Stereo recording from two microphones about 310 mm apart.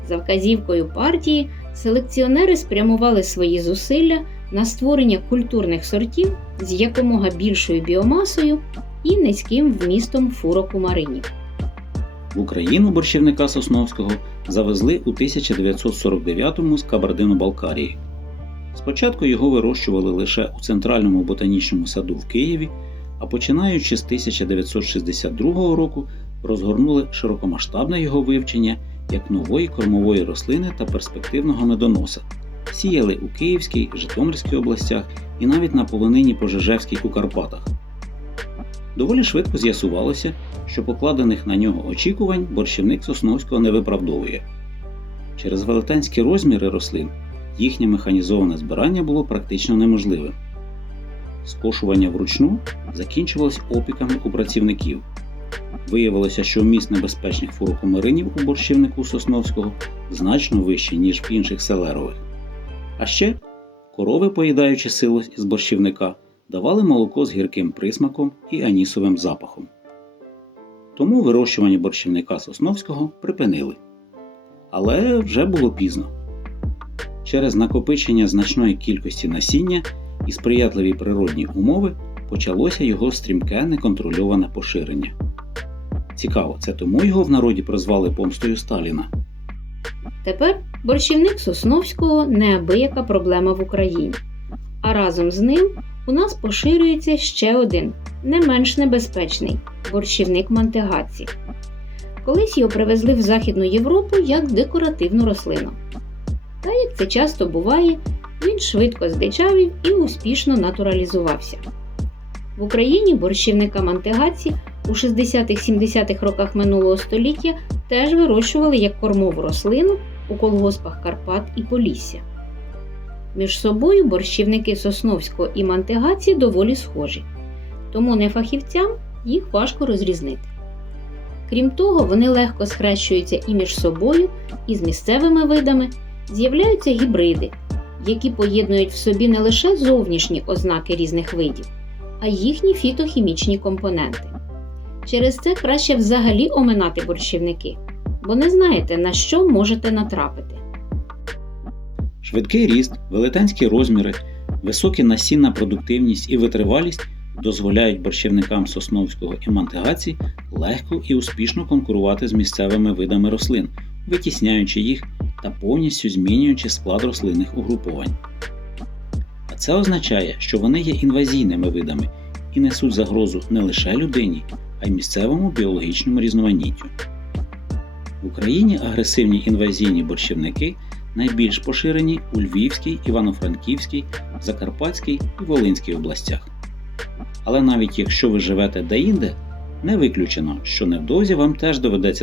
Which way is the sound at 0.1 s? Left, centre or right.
Centre.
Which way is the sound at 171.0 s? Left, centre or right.
Centre.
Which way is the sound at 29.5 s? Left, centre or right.
Centre.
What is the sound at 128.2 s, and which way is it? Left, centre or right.
Speech, centre.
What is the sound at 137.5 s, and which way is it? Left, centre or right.
Music, centre.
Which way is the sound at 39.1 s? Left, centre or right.
Centre.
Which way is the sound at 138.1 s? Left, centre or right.
Centre.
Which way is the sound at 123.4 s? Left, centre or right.
Left.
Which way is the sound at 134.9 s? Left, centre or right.
Centre.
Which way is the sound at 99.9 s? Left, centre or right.
Centre.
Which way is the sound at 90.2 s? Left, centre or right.
Left.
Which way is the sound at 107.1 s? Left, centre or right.
Centre.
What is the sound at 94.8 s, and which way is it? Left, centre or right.
Speech, centre.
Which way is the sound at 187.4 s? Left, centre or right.
Centre.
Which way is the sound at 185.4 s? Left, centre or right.
Centre.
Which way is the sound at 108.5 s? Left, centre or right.
Centre.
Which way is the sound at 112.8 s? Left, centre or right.
Centre.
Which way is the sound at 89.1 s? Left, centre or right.
Centre.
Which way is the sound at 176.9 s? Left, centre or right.
Centre.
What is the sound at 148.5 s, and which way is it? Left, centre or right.
Speech, centre.